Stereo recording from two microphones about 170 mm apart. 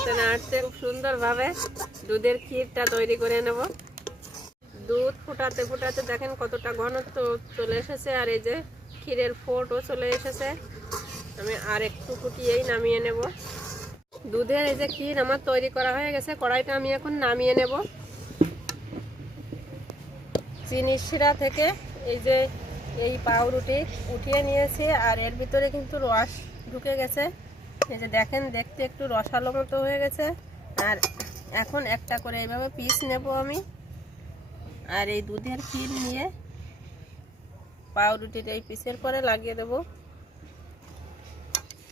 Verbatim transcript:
নাড়তে নাড়তে খুব সুন্দরভাবে দুধের ক্ষীরটা তৈরি করে নেব। দুধ ফোটাতে ফোটাতে দেখেন কতটা ঘনত্ব চলে এসেছে, আর এই যে ক্ষীরের ফোঁটও চলে এসেছে। আমি আর একটু ফুটিয়েই নামিয়ে নেব। দুধের এই যে ক্ষীর আমার তৈরি করা হয়ে গেছে, কড়াইটা আমি এখন নামিয়ে নেব। চিনির শিরা থেকে এই যে এই পাউরুটি উঠিয়ে নিয়েছি, আর এর ভিতরে কিন্তু রস ঢুকে গেছে। এই যে দেখেন দেখতে একটু রসালো মতো হয়ে গেছে। আর এখন একটা করে এইভাবে পিস নেব আমি, আর এই দুধের ক্ষীর নিয়ে পাউরুটির এই পিসের পরে লাগিয়ে দেব।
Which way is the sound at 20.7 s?
20° left (ahead or behind).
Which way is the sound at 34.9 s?
10° right (ahead or behind).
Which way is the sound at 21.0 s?
20° left (ahead or behind).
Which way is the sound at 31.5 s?
15° left (ahead or behind).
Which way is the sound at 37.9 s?
20° left (ahead or behind).